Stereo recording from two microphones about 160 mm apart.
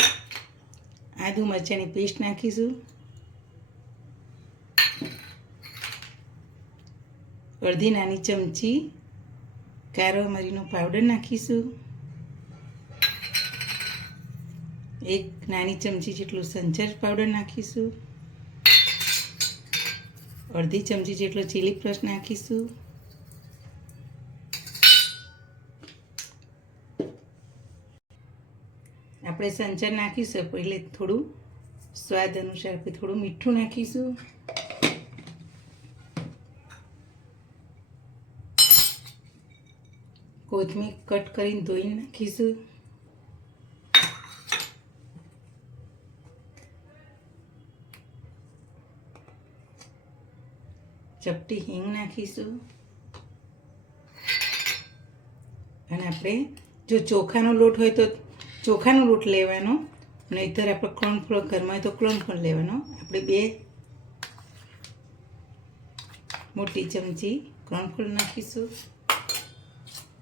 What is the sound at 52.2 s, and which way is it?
Speech, 60° right (ahead or behind).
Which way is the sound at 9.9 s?
50° right (ahead or behind).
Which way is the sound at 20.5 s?
50° right (ahead or behind).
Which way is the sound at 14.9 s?
50° right (ahead or behind).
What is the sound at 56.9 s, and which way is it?
Speech, 55° right (ahead or behind).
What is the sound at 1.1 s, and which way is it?
A woman's voice, 50° right (ahead or behind).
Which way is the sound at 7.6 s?
50° right (ahead or behind).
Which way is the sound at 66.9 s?
55° right (ahead or behind).